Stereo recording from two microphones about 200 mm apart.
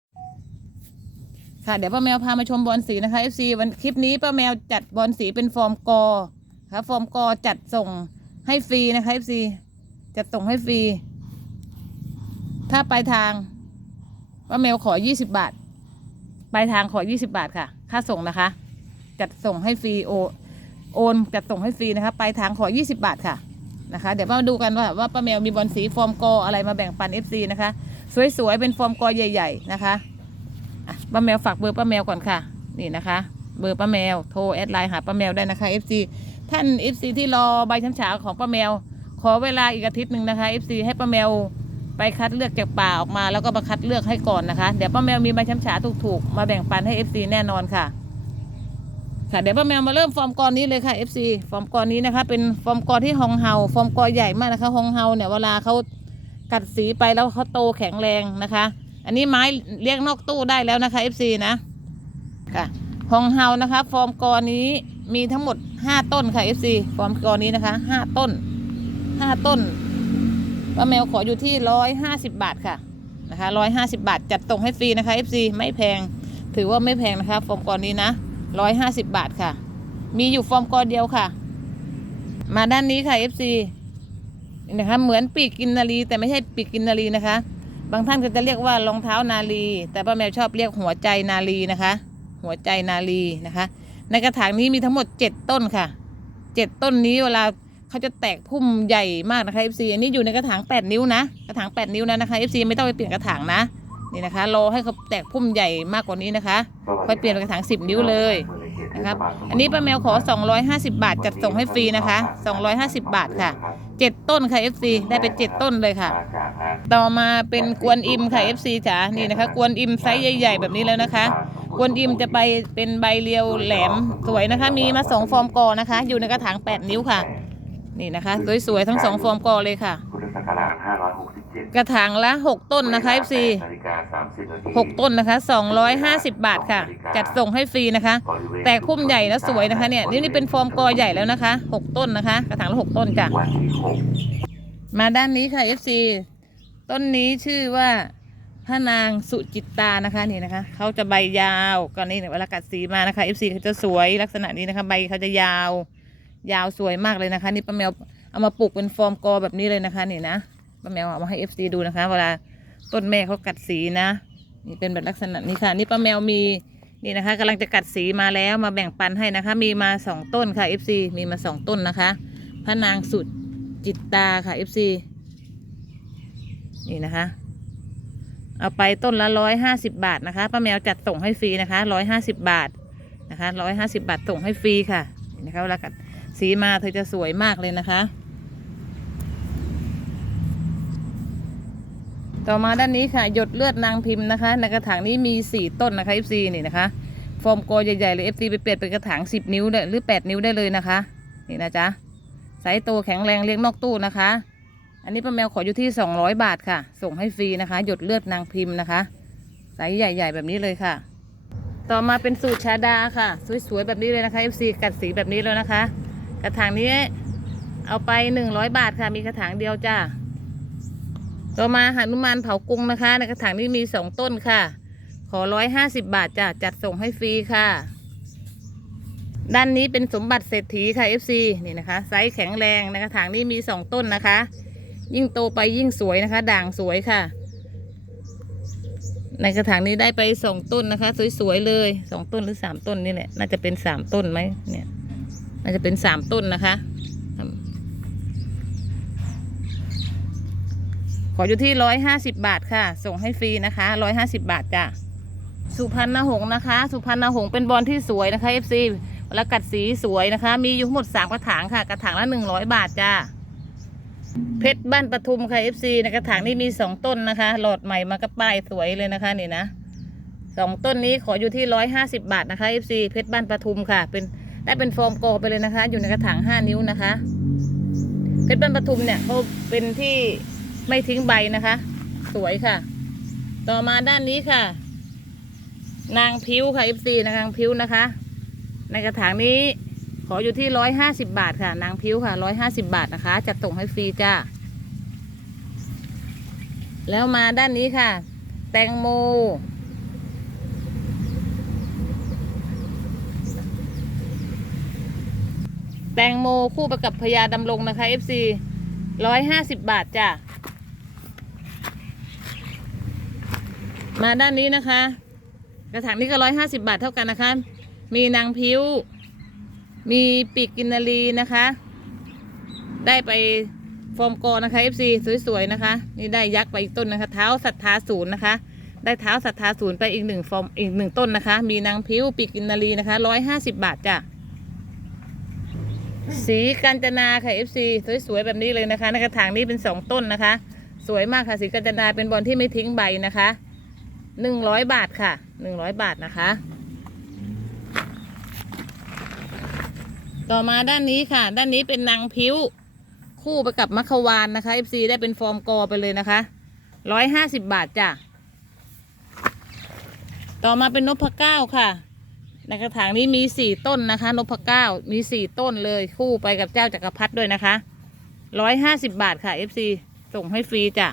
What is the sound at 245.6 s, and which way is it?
Speech, 20° left (ahead or behind).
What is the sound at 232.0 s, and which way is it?
Speech, 15° left (ahead or behind).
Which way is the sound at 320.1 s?
20° right (ahead or behind).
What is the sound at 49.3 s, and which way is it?
Speech, 30° right (ahead or behind).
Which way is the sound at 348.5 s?
25° right (ahead or behind).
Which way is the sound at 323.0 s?
20° right (ahead or behind).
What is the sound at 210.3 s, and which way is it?
Speech, 5° left (ahead or behind).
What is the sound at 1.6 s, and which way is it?
A woman's voice, 20° right (ahead or behind).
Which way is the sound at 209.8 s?
20° left (ahead or behind).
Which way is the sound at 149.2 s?
30° left (ahead or behind).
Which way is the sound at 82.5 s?
Centre (ahead or behind).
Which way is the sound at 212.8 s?
15° left (ahead or behind).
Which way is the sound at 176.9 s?
10° left (ahead or behind).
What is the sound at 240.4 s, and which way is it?
Speech, 45° left (ahead or behind).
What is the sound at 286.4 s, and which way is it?
Speech, 30° left (ahead or behind).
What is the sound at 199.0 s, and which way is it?
Speech, 5° left (ahead or behind).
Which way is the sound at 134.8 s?
5° right (ahead or behind).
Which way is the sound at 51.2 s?
15° right (ahead or behind).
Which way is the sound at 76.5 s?
10° left (ahead or behind).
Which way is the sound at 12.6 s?
20° right (ahead or behind).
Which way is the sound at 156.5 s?
15° left (ahead or behind).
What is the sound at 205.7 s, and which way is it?
Speech, 5° left (ahead or behind).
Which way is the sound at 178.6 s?
5° left (ahead or behind).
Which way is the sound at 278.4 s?
15° left (ahead or behind).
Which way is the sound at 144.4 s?
Centre (ahead or behind).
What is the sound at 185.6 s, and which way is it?
Speech, 10° left (ahead or behind).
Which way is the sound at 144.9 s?
10° left (ahead or behind).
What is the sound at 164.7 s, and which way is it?
Speech, 20° left (ahead or behind).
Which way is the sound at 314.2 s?
20° right (ahead or behind).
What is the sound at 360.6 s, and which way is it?
Speech, 35° left (ahead or behind).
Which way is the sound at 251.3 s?
15° left (ahead or behind).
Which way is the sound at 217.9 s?
10° left (ahead or behind).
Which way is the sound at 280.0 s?
5° right (ahead or behind).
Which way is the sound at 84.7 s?
5° right (ahead or behind).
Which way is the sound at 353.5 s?
20° left (ahead or behind).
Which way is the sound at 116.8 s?
5° right (ahead or behind).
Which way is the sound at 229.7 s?
15° left (ahead or behind).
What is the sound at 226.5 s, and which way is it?
Speech, 15° left (ahead or behind).